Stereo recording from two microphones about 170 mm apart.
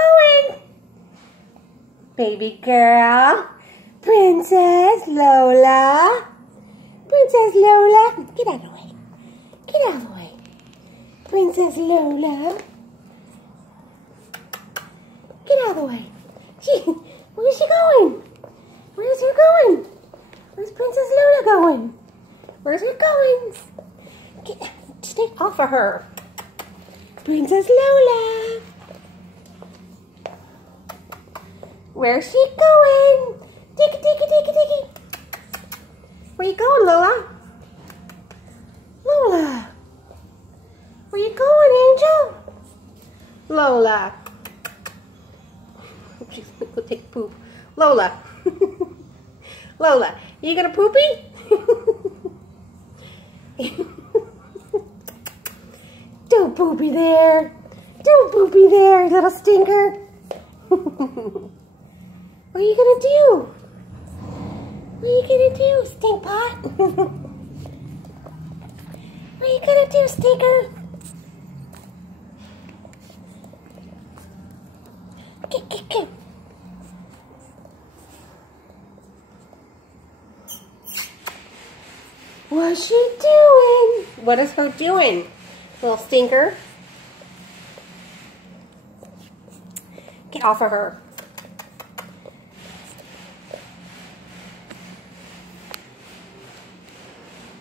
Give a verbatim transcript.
going? Baby girl. Princess Lola. Princess Lola. Get out of the way. Get out of the way. Princess Lola. Get out of the way. She, where's she going? Where's her going? Where's Princess Lola going? Where's her going? Get, stay off of her. Princess Lola. Where's she going? Diggy, diggy, diggy, diggy. Where you going, Lola? Lola. Where you going, Angel? Lola. She's gonna go take a poop. Lola. Lola, you gonna poopy? Don't poopy there. Don't poopy there, little stinker. What are you gonna do? What are you gonna do, stink pot? What are you gonna do, stinker? Get, get, get. What's she doing? What is her doing, little stinker? Get off of her.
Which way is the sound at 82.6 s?
25° left (ahead or behind).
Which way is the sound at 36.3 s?
20° left (ahead or behind).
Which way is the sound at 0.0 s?
15° left (ahead or behind).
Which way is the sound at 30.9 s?
25° left (ahead or behind).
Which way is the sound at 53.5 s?
25° left (ahead or behind).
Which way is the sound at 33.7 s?
20° left (ahead or behind).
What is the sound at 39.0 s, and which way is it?
Gasp, 15° left (ahead or behind).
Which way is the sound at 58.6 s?
20° left (ahead or behind).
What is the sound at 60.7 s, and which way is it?
A child's voice, 25° left (ahead or behind).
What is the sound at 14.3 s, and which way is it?
Dishes, 25° left (ahead or behind).